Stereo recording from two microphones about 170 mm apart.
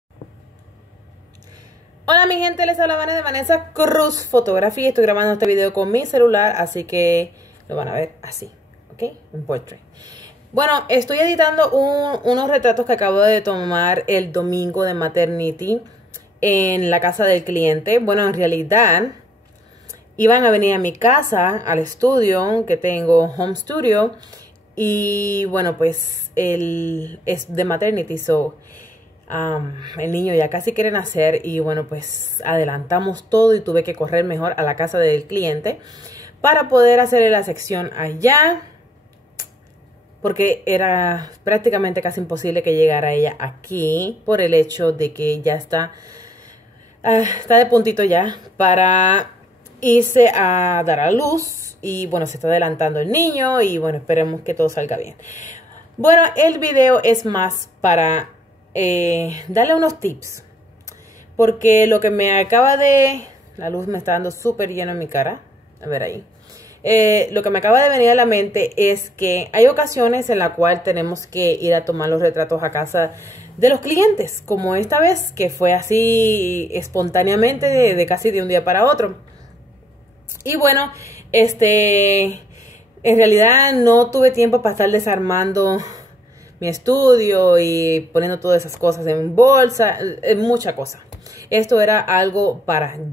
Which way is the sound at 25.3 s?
20° right (ahead or behind).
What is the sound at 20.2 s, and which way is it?
A woman's voice, 20° right (ahead or behind).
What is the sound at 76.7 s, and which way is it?
A man's voice, 20° right (ahead or behind).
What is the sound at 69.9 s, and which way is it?
A man's voice, 20° right (ahead or behind).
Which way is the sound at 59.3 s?
20° right (ahead or behind).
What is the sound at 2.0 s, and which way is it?
A woman's voice, 25° right (ahead or behind).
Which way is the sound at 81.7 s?
45° left (ahead or behind).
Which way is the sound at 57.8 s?
45° left (ahead or behind).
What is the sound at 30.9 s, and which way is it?
Speech, 20° right (ahead or behind).